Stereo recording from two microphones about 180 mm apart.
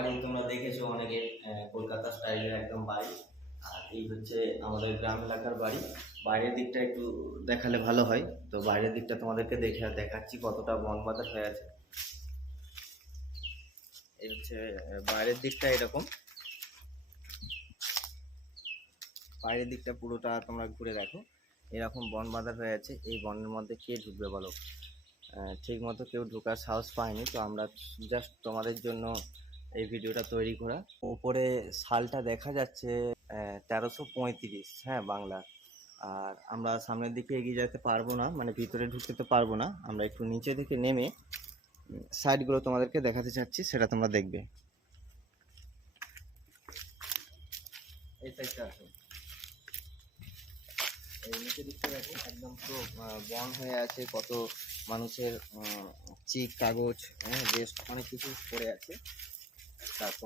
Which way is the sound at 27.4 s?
35° right (ahead or behind).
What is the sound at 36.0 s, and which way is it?
Speech, 25° right (ahead or behind).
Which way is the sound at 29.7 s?
50° right (ahead or behind).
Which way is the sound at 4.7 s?
40° right (ahead or behind).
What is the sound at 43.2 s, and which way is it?
Speech, 50° right (ahead or behind).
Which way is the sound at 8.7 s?
35° right (ahead or behind).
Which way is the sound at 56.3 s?
60° left (ahead or behind).